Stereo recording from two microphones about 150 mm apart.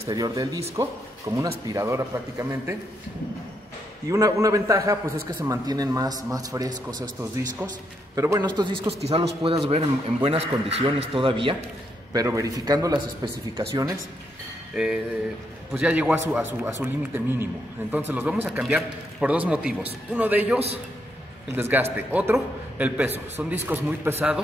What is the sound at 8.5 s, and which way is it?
A man's voice, 30° right (ahead or behind).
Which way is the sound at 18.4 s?
Centre (ahead or behind).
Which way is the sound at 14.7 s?
5° right (ahead or behind).